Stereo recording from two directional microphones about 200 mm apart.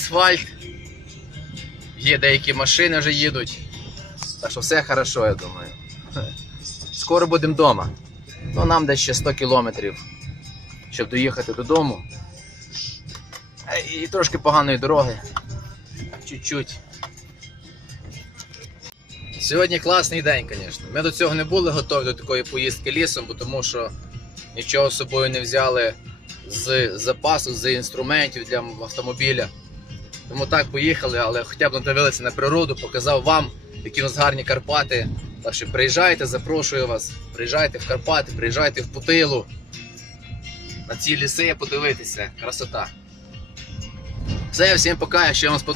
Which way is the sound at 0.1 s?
Centre (ahead or behind).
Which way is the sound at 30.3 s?
10° right (ahead or behind).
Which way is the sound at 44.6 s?
5° left (ahead or behind).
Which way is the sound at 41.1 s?
15° left (ahead or behind).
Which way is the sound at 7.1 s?
Centre (ahead or behind).